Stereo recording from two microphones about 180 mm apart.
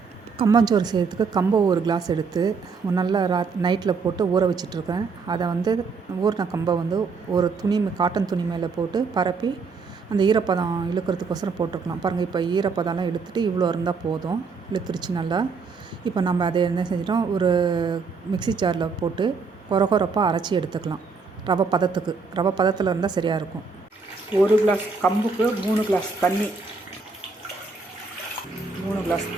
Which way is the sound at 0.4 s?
20° right (ahead or behind).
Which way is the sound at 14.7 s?
25° right (ahead or behind).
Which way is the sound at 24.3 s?
5° left (ahead or behind).